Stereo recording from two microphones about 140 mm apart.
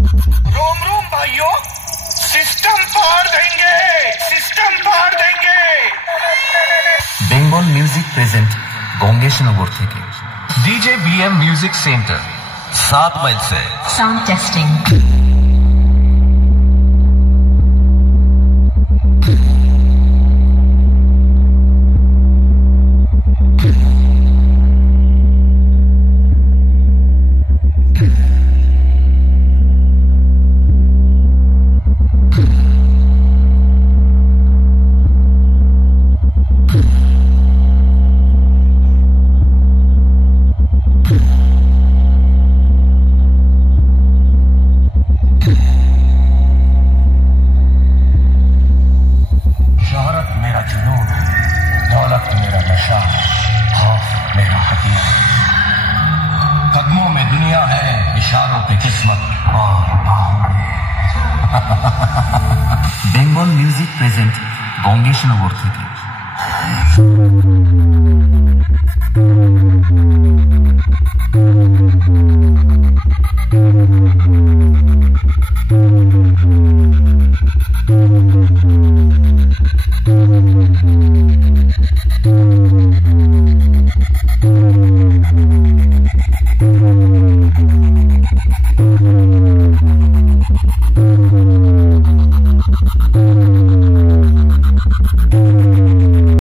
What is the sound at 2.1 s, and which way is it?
Music, 50° left (ahead or behind).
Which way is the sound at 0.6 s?
45° left (ahead or behind).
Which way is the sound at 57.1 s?
90° right.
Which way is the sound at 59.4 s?
45° right (ahead or behind).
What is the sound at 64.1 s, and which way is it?
Music, 15° left (ahead or behind).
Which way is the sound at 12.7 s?
15° left (ahead or behind).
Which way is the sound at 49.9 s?
50° right (ahead or behind).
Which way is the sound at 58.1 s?
90° right.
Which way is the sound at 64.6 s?
10° left (ahead or behind).